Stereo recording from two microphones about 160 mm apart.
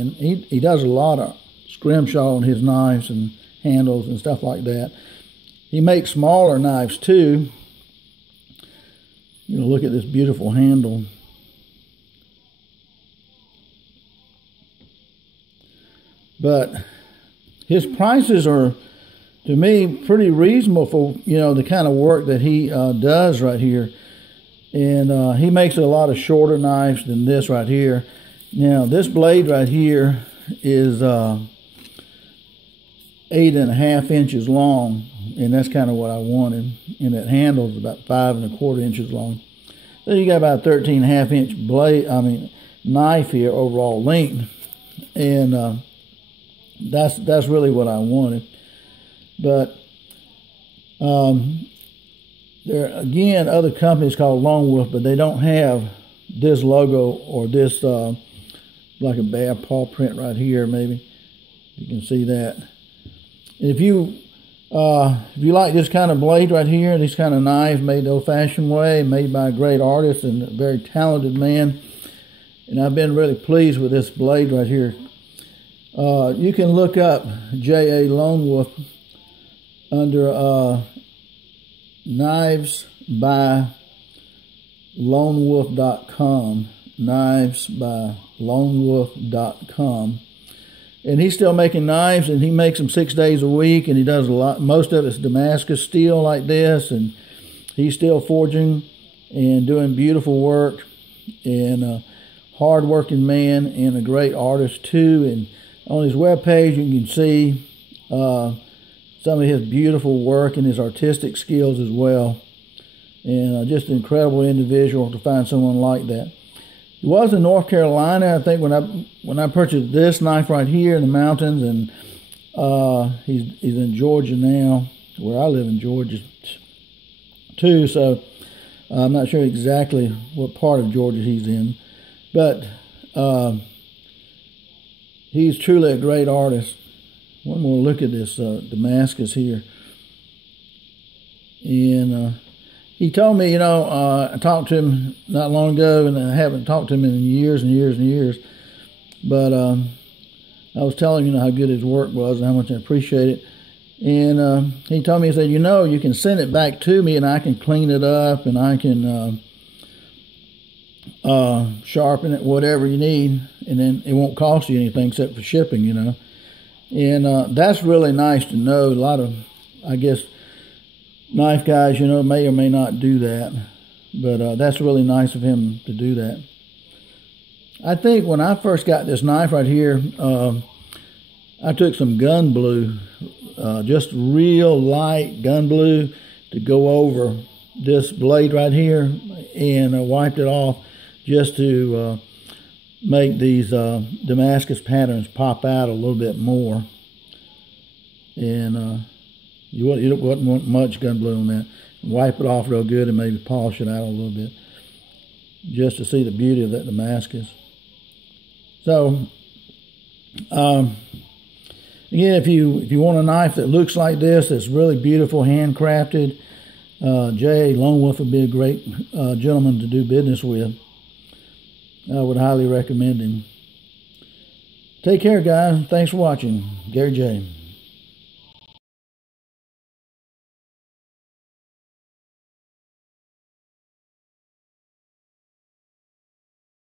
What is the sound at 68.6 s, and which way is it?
Speech, 10° right (ahead or behind).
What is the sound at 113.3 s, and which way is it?
Speech, 5° right (ahead or behind).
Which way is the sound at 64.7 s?
30° right (ahead or behind).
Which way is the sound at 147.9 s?
30° right (ahead or behind).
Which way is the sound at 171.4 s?
10° right (ahead or behind).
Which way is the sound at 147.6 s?
15° right (ahead or behind).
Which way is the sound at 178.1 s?
30° right (ahead or behind).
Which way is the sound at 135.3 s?
10° right (ahead or behind).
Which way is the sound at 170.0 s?
10° right (ahead or behind).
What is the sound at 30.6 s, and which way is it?
Speech, 20° right (ahead or behind).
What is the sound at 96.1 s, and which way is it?
Speech, 20° right (ahead or behind).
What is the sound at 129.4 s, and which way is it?
Speech, 30° right (ahead or behind).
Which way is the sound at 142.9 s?
30° right (ahead or behind).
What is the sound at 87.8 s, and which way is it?
Speech, 40° right (ahead or behind).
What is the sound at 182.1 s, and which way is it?
Speech, 10° right (ahead or behind).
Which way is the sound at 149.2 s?
30° right (ahead or behind).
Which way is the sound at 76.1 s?
30° right (ahead or behind).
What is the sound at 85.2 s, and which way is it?
Speech, 40° right (ahead or behind).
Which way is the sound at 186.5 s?
10° right (ahead or behind).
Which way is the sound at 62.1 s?
30° right (ahead or behind).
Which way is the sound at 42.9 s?
25° right (ahead or behind).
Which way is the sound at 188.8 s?
10° right (ahead or behind).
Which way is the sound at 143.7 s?
10° right (ahead or behind).